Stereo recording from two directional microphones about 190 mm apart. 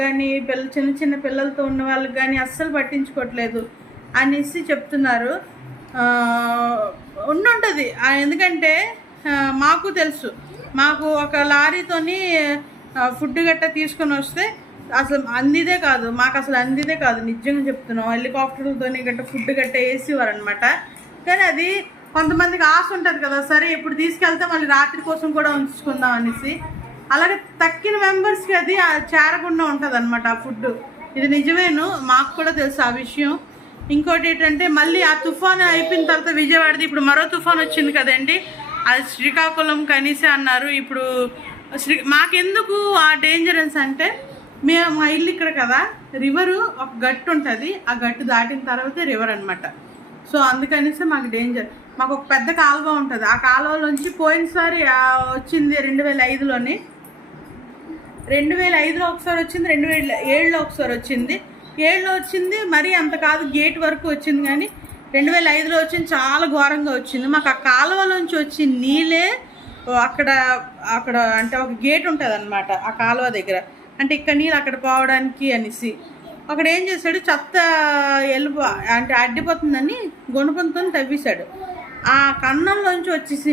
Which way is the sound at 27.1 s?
15° right (ahead or behind).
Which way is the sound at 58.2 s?
20° right (ahead or behind).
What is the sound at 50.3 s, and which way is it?
A woman's voice, 25° right (ahead or behind).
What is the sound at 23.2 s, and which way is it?
A woman's voice, 5° right (ahead or behind).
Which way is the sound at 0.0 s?
5° left (ahead or behind).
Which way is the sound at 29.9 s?
10° right (ahead or behind).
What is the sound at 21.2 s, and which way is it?
A woman's voice, 5° right (ahead or behind).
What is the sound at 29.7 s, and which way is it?
A woman's voice, centre (ahead or behind).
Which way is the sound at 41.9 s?
5° right (ahead or behind).